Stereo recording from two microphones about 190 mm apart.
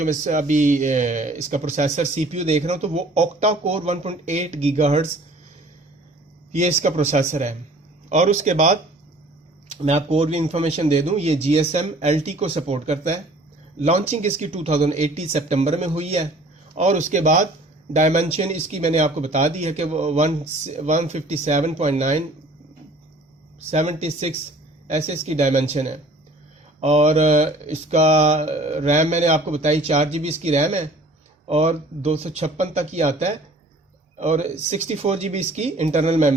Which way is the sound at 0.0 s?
40° right (ahead or behind).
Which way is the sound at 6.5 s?
35° right (ahead or behind).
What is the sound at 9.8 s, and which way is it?
Speech, 35° right (ahead or behind).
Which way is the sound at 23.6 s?
35° right (ahead or behind).